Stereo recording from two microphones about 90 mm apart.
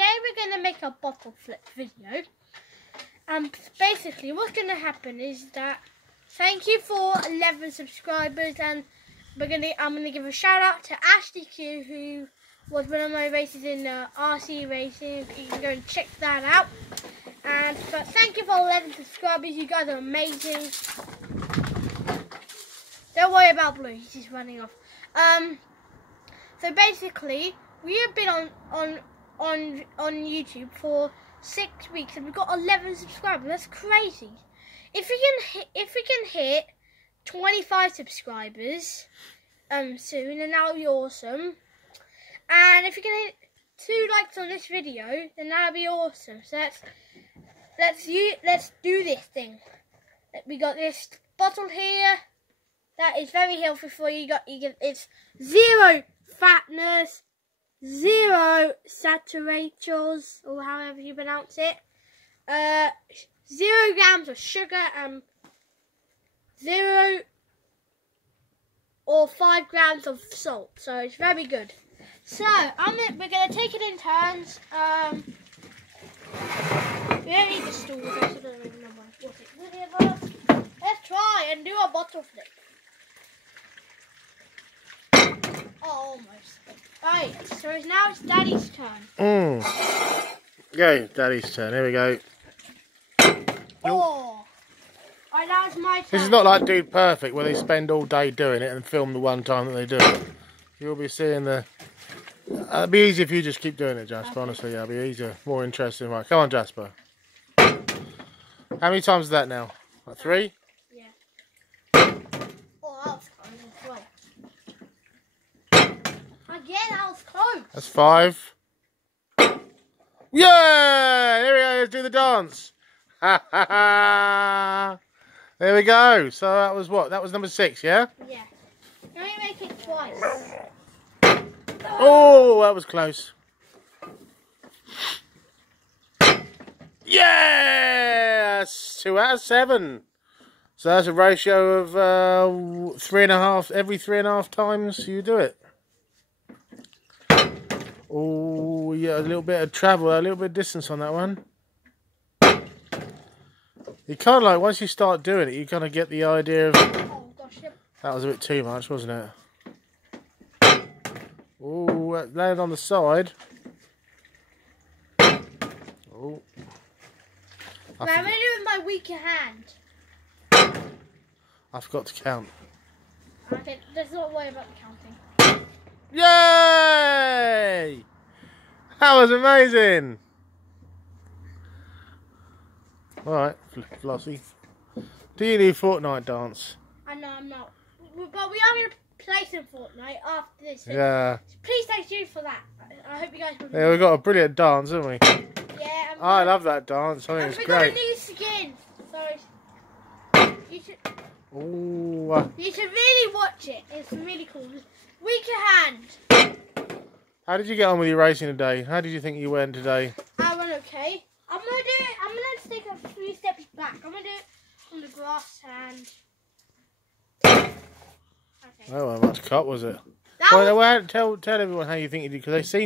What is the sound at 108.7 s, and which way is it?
Speech, 10° left (ahead or behind).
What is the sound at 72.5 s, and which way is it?
Speech, 80° right.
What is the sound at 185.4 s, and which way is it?
Speech, 5° left (ahead or behind).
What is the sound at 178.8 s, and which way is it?
Speech, 5° left (ahead or behind).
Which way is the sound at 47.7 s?
45° right (ahead or behind).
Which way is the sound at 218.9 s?
15° left (ahead or behind).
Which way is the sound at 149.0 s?
10° left (ahead or behind).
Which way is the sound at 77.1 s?
5° right (ahead or behind).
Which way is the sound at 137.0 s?
20° left (ahead or behind).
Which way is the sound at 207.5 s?
15° left (ahead or behind).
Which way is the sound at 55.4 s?
30° right (ahead or behind).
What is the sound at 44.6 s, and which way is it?
A woman's voice, 45° right (ahead or behind).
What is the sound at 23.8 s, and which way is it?
Speech, 40° right (ahead or behind).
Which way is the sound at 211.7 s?
30° right (ahead or behind).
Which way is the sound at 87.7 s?
70° right (ahead or behind).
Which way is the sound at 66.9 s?
45° right (ahead or behind).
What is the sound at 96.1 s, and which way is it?
Speech, 10° left (ahead or behind).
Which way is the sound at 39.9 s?
50° right (ahead or behind).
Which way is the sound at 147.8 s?
15° left (ahead or behind).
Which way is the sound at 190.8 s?
15° left (ahead or behind).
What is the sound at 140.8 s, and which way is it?
Speech, 15° left (ahead or behind).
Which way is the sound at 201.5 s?
25° left (ahead or behind).